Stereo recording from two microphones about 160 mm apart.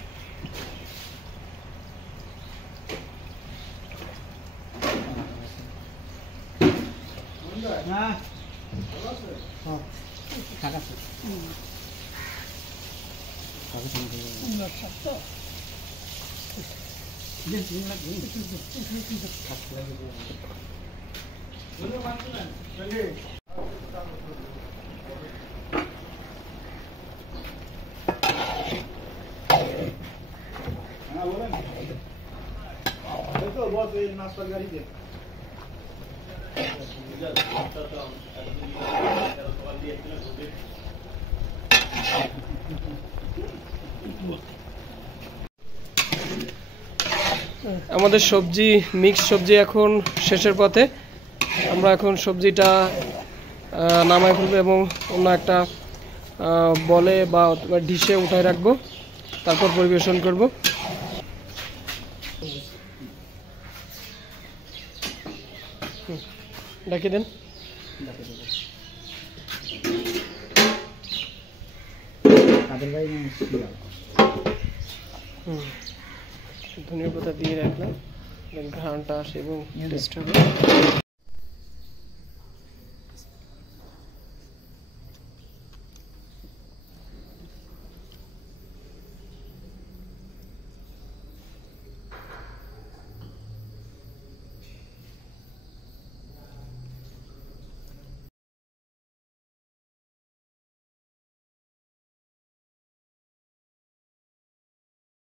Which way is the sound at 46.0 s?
20° left (ahead or behind).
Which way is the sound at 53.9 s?
Centre (ahead or behind).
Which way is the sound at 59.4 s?
20° right (ahead or behind).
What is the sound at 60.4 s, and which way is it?
Speech, centre (ahead or behind).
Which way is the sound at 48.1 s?
Centre (ahead or behind).